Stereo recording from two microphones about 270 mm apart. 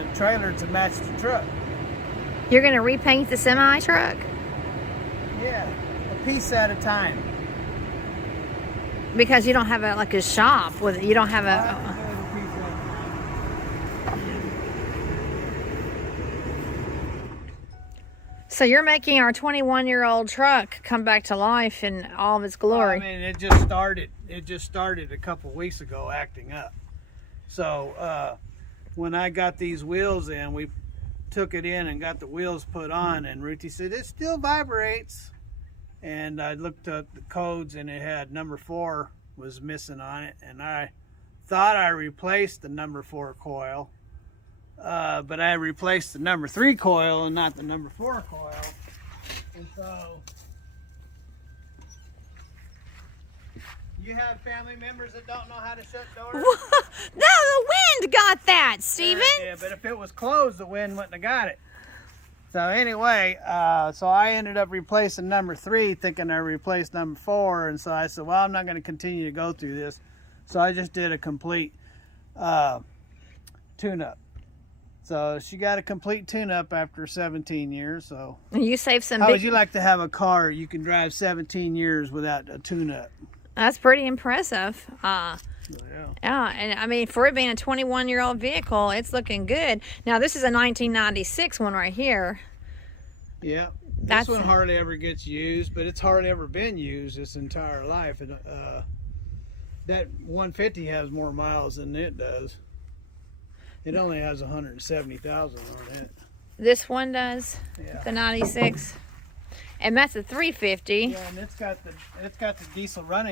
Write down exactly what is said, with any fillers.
the trailer to match the truck. You're going to repaint the semi truck? Yeah, a piece at a time. Because you don't have a like a shop with you don't have a. Uh, So you're making our twenty-one-year-old truck come back to life in all of its glory. Well, I mean, it just started. It just started a couple weeks ago, acting up. So uh, when I got these wheels in, we took it in and got the wheels put on, and Ruthie said it still vibrates. And I looked at the codes, and it had number four was missing on it, and I thought I replaced the number four coil. Uh, but I replaced the number three coil and not the number four coil. And so, you have family members that don't know how to shut doors? No, the wind got that, Steven. Yeah, yeah, but if it was closed, the wind wouldn't have got it. So anyway, uh, so I ended up replacing number three, thinking I replaced number four. And so I said, well, I'm not going to continue to go through this. So I just did a complete uh, tune-up. So she got a complete tune-up after seventeen years. So you saved some. How big... would you like to have a car you can drive seventeen years without a tune-up? That's pretty impressive. Uh, yeah. Yeah, and I mean, for it being a twenty-one-year-old vehicle, it's looking good. Now this is a nineteen ninety-six one right here. Yeah, That's... this one hardly ever gets used, but it's hardly ever been used its entire life. And uh, that one fifty has more miles than it does. It only has one hundred seventy thousand on it. This one does? Yeah. The ninety-six. And that's a three fifty. Yeah, and it's got the it's got the diesel running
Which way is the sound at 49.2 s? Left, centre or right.
Left.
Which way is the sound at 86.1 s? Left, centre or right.
Centre.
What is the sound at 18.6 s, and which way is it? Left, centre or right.
Speech, centre.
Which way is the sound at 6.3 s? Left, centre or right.
Centre.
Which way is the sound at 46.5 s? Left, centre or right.
Centre.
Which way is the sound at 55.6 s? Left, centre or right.
Centre.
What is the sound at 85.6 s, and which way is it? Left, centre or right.
Speech, left.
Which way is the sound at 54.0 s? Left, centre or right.
Left.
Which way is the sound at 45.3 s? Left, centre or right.
Centre.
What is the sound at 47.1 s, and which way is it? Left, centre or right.
Speech, left.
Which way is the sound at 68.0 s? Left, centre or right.
Centre.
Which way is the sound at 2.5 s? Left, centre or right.
Centre.